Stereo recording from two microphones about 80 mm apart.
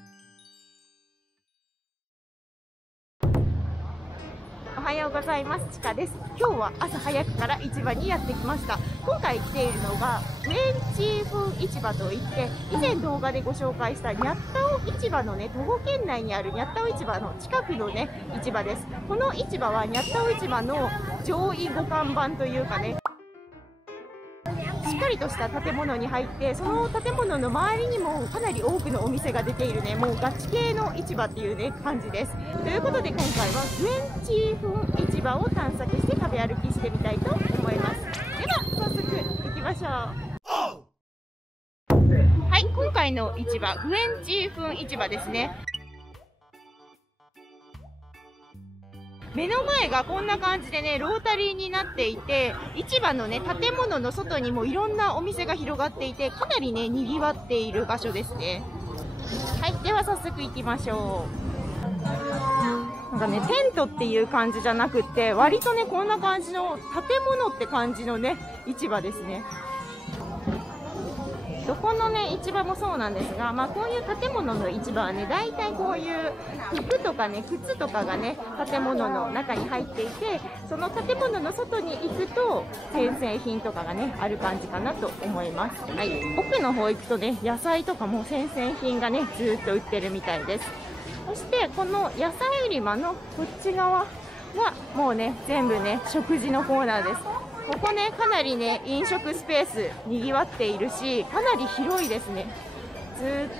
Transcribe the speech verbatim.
おはようございます。ちかです。今日は朝早くから市場にやってきました。今回来ているのがウェンチーフン市場といって、以前動画でご紹介したニャッタオ市場のね、徒歩圏内にあるニャッタオ市場の近くのね、市場です。この市場はニャッタオ市場の上位互換版というかね、しっかりとした建物に入って、その建物の周りにもかなり多くのお店が出ているね、もうガチ系の市場っていうね、感じです。ということで今回はウェンチーフン市場を探索して食べ歩きしてみたいと思います。では、早速行きましょう。はい、今回の市場、ウェンチーフン市場ですね。目の前がこんな感じでね、ロータリーになっていて、市場のね、建物の外にもいろんなお店が広がっていて、かなりね、賑わっている場所ですね。はい、では早速行きましょう。なんかね、テントっていう感じじゃなくって、割とね、こんな感じの建物って感じのね、市場ですね。どこのね、市場もそうなんですが、まあこういう建物の市場はね、大体こういう服とかね、靴とかがね、建物の中に入っていて、その建物の外に行くと、先製品とかがね、ある感じかなと思います。はい。奥の方行くとね、野菜とかも先製品がね、ずーっと売ってるみたいです。そして、この野菜売り場のこっち側は、もうね、全部ね、食事のコーナーです。ここね、かなりね、飲食スペース賑わっているし、かなり広いですね。ずーっ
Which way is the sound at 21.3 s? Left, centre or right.
Centre.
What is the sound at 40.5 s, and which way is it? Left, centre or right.
Sigh, centre.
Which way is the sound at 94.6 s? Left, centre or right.
Centre.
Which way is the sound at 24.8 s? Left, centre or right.
Centre.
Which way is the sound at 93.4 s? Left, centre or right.
Left.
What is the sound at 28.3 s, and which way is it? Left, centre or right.
Speech, centre.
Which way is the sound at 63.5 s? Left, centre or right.
Centre.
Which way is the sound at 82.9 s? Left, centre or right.
Centre.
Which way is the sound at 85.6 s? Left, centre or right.
Centre.